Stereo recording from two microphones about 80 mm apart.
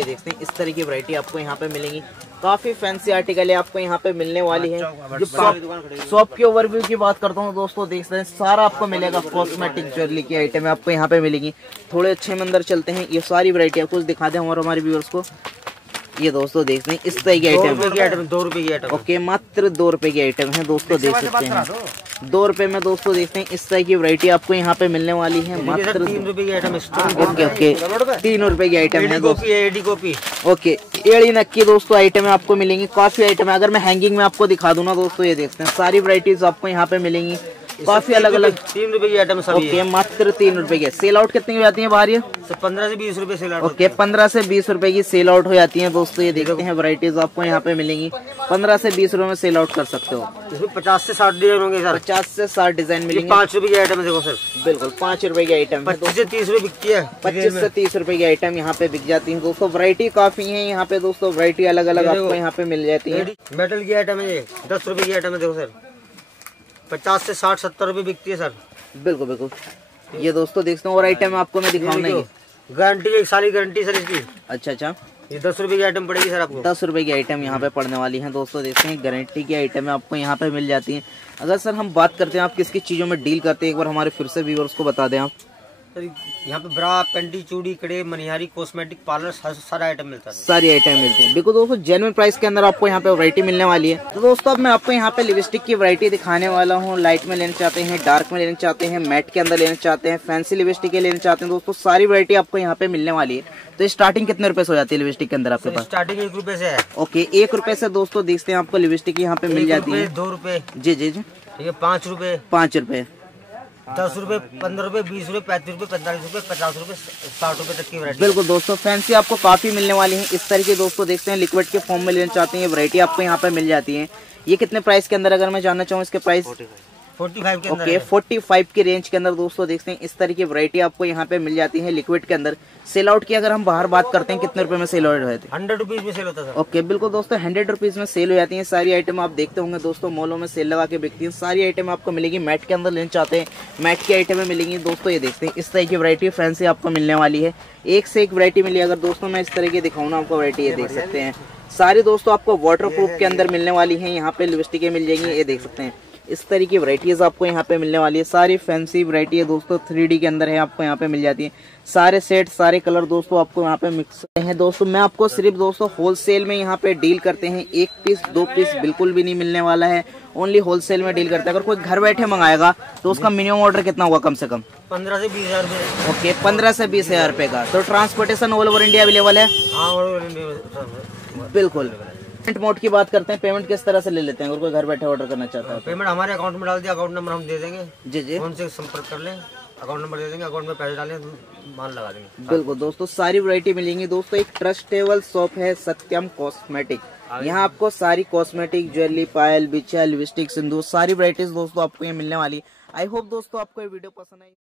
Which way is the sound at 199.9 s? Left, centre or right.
Right.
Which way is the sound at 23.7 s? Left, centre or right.
Centre.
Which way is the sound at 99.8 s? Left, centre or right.
Centre.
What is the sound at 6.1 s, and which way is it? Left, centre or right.
Speech, centre.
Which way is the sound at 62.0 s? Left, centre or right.
Centre.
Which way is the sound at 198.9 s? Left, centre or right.
Right.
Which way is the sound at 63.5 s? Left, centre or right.
Left.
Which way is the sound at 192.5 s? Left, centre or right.
Centre.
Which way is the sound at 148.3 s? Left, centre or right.
Right.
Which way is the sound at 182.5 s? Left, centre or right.
Centre.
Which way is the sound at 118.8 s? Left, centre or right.
Centre.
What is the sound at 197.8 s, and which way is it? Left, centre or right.
Speech, right.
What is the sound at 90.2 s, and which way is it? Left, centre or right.
Speech, centre.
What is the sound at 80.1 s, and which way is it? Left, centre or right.
Speech, centre.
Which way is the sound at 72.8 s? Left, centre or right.
Left.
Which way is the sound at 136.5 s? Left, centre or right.
Centre.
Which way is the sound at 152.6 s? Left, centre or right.
Centre.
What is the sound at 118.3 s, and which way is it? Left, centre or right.
Speech, right.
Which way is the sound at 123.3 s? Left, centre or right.
Centre.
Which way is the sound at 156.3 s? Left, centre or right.
Centre.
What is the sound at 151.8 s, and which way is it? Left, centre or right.
Speech, centre.